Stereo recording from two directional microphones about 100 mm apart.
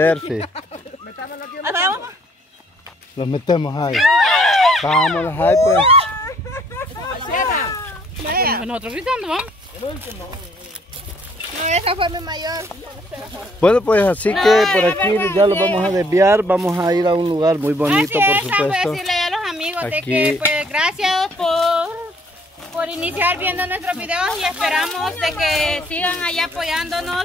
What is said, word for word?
Perfecto. ¿Metámoslo aquí en la cama? Los metemos ahí. Vámonos ahí, pues. Cierra. Nosotros gritando, ¿vamos? El último. No, esa fue mi mayor. Bueno, pues así no, que por aquí ya lo vamos a desviar. Vamos a ir a un lugar muy bonito, por supuesto. Voy a decirle a los amigos aquí. De que, pues, gracias por, por iniciar viendo nuestros videos y esperamos de que sigan allá apoyándonos.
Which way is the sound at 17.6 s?
15° right (ahead or behind).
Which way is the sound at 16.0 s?
30° right (ahead or behind).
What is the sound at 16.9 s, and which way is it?
Speech, 50° right (ahead or behind).